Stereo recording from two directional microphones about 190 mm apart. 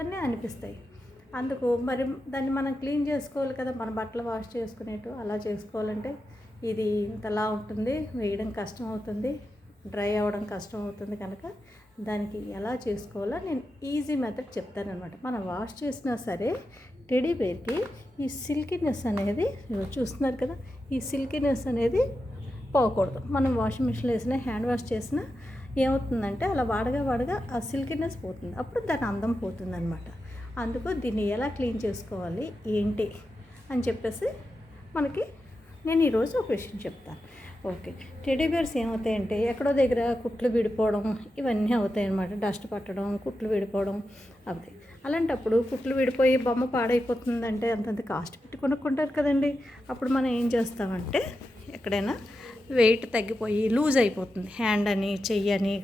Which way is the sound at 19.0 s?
10° left (ahead or behind).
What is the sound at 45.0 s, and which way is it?
A woman's voice, 5° left (ahead or behind).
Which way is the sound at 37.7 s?
5° left (ahead or behind).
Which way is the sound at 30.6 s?
10° left (ahead or behind).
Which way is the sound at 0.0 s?
10° left (ahead or behind).